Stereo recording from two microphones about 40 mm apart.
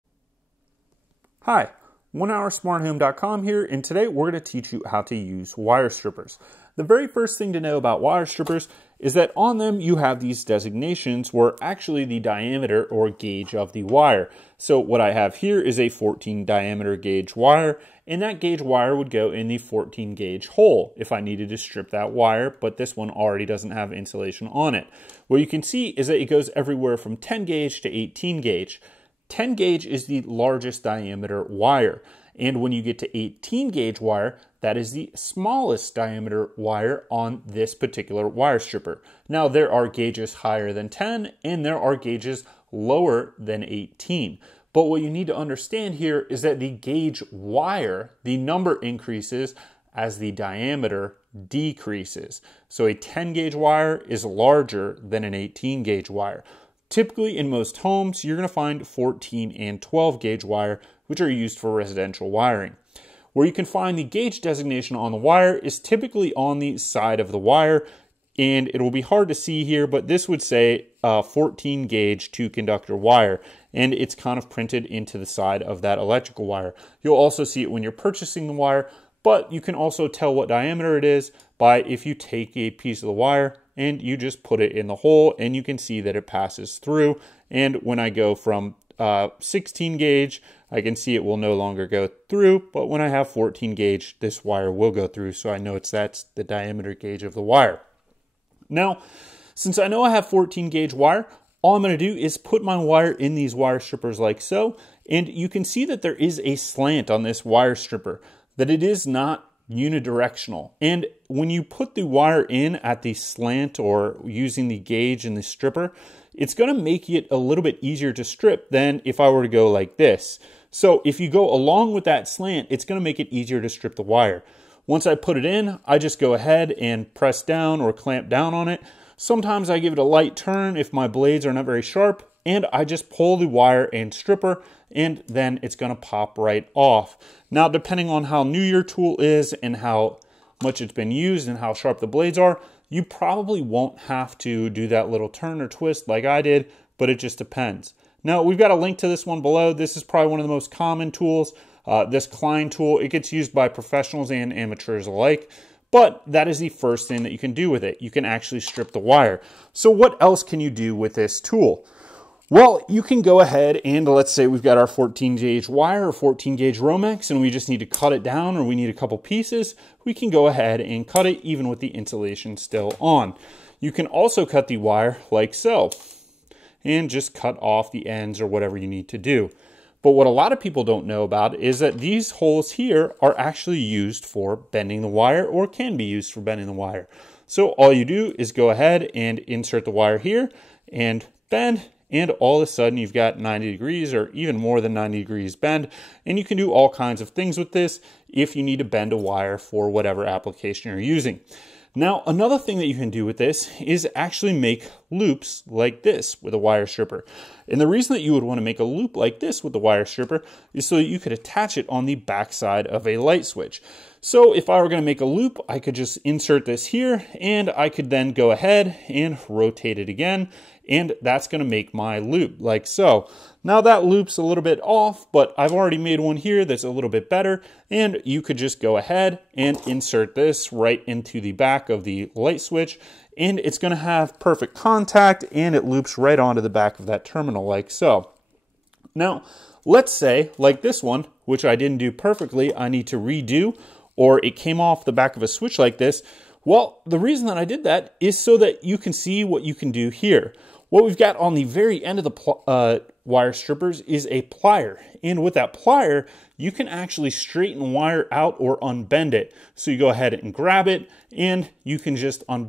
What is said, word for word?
Hi, one hour smart home dot com here, and today we're going to teach you how to use wire strippers. The very first thing to know about wire strippers is that on them you have these designations where actually the diameter or gauge of the wire. So what I have here is a fourteen diameter gauge wire, and that gauge wire would go in the fourteen gauge hole if I needed to strip that wire, but this one already doesn't have insulation on it. What you can see is that it goes everywhere from ten gauge to eighteen gauge. ten gauge is the largest diameter wire, and when you get to eighteen gauge wire, that is the smallest diameter wire on this particular wire stripper. Now there are gauges higher than ten and there are gauges lower than eighteen. But what you need to understand here is that the gauge wire, the number increases as the diameter decreases. So a ten gauge wire is larger than an eighteen gauge wire. Typically in most homes, you're going to find fourteen and twelve gauge wire, which are used for residential wiring. Where you can find the gauge designation on the wire is typically on the side of the wire, and it will be hard to see here, but this would say uh, fourteen gauge two conductor wire, and it's kind of printed into the side of that electrical wire. You'll also see it when you're purchasing the wire, but you can also tell what diameter it is by if you take a piece of the wire and you just put it in the hole, and you can see that it passes through. And when I go from uh, sixteen gauge, I can see it will no longer go through, but when I have fourteen gauge, this wire will go through, so I know it's that's the diameter gauge of the wire. Now, since I know I have fourteen gauge wire, all I'm going to do is put my wire in these wire strippers like so, and you can see that there is a slant on this wire stripper, that it is not unidirectional. And when you put the wire in at the slant or using the gauge in the stripper, it's going to make it a little bit easier to strip than if I were to go like this. So if you go along with that slant, it's going to make it easier to strip the wire. Once I put it in, I just go ahead and press down or clamp down on it. Sometimes I give it a light turn if my blades are not very sharp, and I just pull the wire and stripper, and then it's going to pop right off. Now, depending on how new your tool is and how much it's been used and how sharp the blades are, you probably won't have to do that little turn or twist like I did, but it just depends. Now, we've got a link to this one below. This is probably one of the most common tools. Uh, this Klein tool, it gets used by professionals and amateurs alike. But that is the first thing that you can do with it. You can actually strip the wire. So what else can you do with this tool? Well, you can go ahead and let's say we've got our fourteen gauge wire or fourteen gauge Romex and we just need to cut it down, or we need a couple pieces. We can go ahead and cut it even with the insulation still on. You can also cut the wire like so and just cut off the ends or whatever you need to do. But what a lot of people don't know about is that these holes here are actually used for bending the wire, or can be used for bending the wire. So all you do is go ahead and insert the wire here and bend, and all of a sudden you've got ninety degrees or even more than ninety degrees bend, and you can do all kinds of things with this if you need to bend a wire for whatever application you're using. Now, another thing that you can do with this is actually make loops like this with a wire stripper. And the reason that you would want to make a loop like this with the wire stripper is so that you could attach it on the back side of a light switch. So if I were going to make a loop, I could just insert this here, and I could then go ahead and rotate it again, and that's going to make my loop like so. Now that loop's a little bit off, but I've already made one here that's a little bit better, and you could just go ahead and insert this right into the back of the light switch, and it's going to have perfect contact, and it loops right onto the back of that terminal like so. Now, let's say, like this one, which I didn't do perfectly, I need to redo, or it came off the back of a switch like this. Well, the reason that I did that is so that you can see what you can do here. What we've got on the very end of the uh, wire strippers is a plier. And with that plier, you can actually straighten wire out or unbend it. So you go ahead and grab it, and you can just unbend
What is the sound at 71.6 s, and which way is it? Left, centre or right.
Speech, centre.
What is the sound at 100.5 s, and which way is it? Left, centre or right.
Speech, right.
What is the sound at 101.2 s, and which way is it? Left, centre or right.
Speech, right.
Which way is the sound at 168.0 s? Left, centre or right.
Centre.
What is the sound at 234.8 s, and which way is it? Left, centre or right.
A man's voice, centre.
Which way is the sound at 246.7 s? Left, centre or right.
Right.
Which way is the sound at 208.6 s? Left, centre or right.
Centre.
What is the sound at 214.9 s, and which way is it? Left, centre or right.
A man's voice, right.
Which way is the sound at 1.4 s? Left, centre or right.
Right.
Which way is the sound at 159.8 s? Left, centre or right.
Right.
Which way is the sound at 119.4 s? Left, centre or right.
Centre.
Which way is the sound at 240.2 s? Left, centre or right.
Right.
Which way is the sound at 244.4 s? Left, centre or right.
Centre.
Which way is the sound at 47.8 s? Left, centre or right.
Centre.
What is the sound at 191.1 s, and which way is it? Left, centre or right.
Speech, centre.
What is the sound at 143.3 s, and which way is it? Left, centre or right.
Speech, centre.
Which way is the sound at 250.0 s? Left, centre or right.
Right.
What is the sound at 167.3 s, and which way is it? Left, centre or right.
Speech, right.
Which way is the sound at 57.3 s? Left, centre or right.
Right.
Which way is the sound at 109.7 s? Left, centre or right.
Right.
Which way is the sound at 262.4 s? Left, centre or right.
Centre.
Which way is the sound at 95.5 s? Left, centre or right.
Centre.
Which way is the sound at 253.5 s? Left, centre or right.
Right.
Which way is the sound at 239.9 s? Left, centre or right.
Right.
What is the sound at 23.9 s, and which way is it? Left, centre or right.
Speech, right.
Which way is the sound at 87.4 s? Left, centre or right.
Centre.